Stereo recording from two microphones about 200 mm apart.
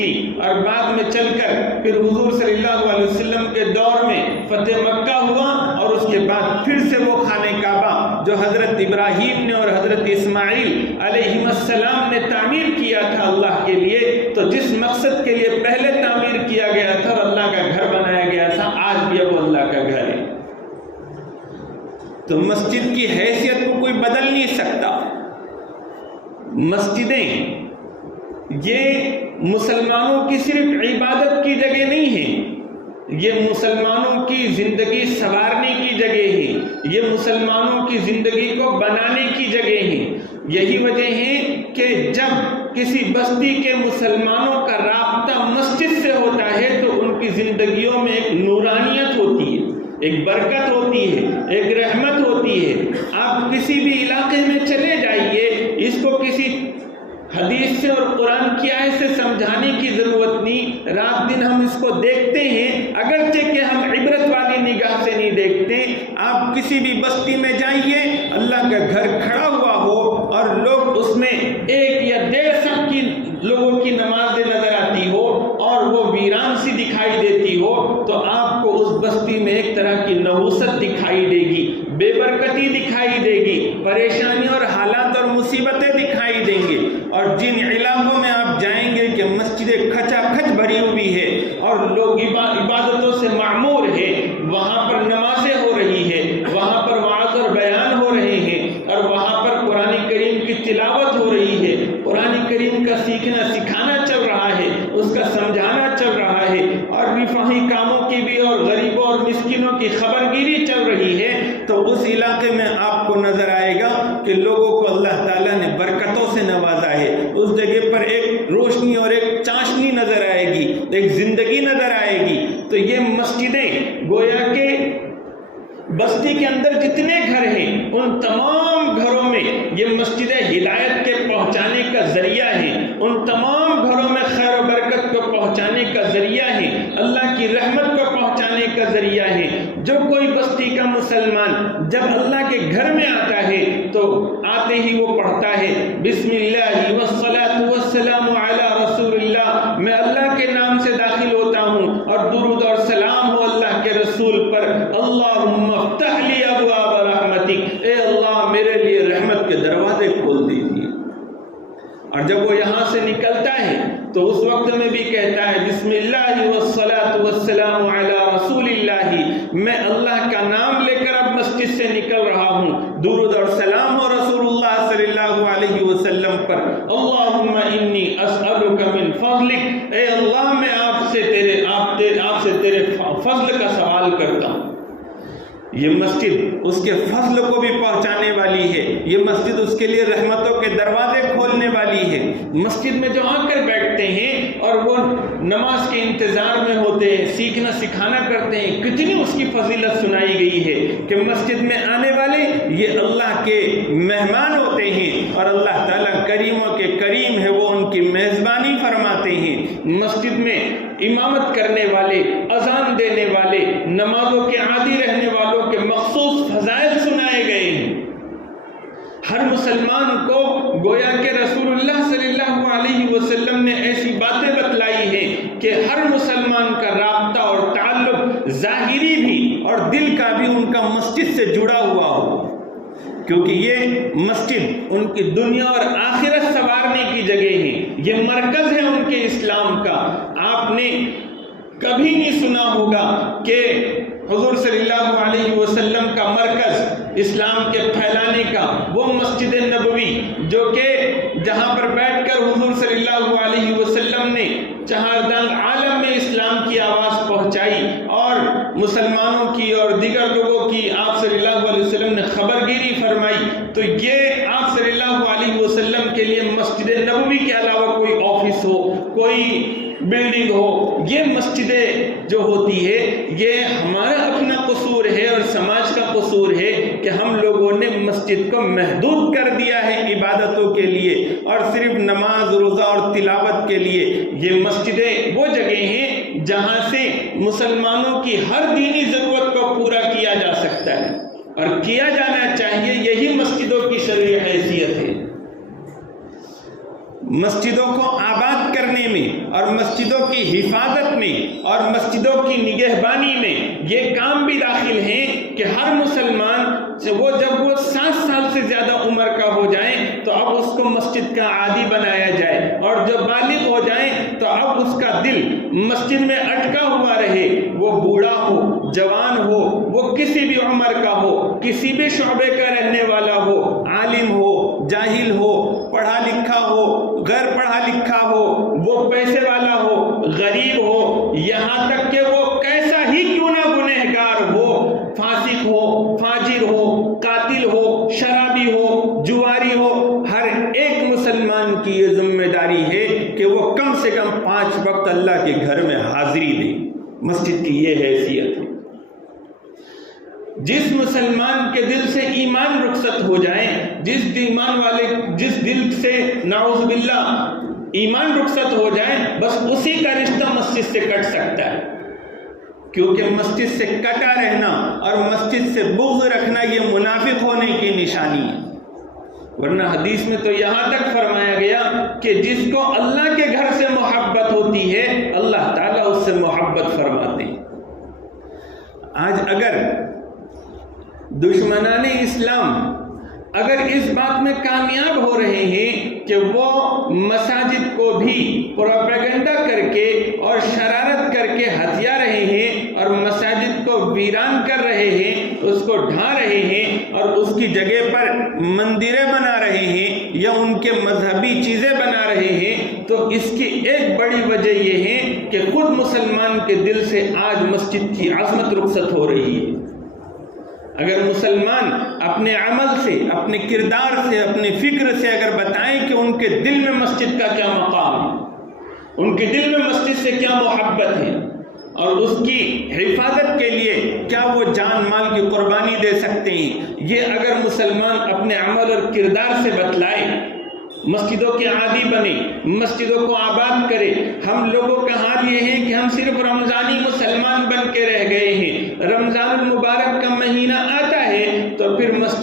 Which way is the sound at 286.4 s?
45° right (ahead or behind).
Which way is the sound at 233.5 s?
60° right (ahead or behind).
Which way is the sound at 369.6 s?
55° right (ahead or behind).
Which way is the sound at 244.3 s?
50° right (ahead or behind).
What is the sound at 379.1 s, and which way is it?
Chuckle, 60° right (ahead or behind).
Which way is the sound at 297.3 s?
55° right (ahead or behind).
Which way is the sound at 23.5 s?
60° right (ahead or behind).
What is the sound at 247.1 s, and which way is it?
A man's voice, 45° right (ahead or behind).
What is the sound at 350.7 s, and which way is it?
A man's voice, 45° right (ahead or behind).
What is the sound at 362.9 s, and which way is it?
A man's voice, 55° right (ahead or behind).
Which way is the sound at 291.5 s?
45° right (ahead or behind).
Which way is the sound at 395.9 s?
45° right (ahead or behind).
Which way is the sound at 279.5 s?
55° right (ahead or behind).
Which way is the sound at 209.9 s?
50° right (ahead or behind).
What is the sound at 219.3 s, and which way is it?
A man's voice, 45° right (ahead or behind).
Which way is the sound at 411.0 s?
50° right (ahead or behind).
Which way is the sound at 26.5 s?
55° right (ahead or behind).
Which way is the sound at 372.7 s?
50° right (ahead or behind).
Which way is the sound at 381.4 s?
55° right (ahead or behind).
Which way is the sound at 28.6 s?
50° right (ahead or behind).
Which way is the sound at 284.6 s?
45° right (ahead or behind).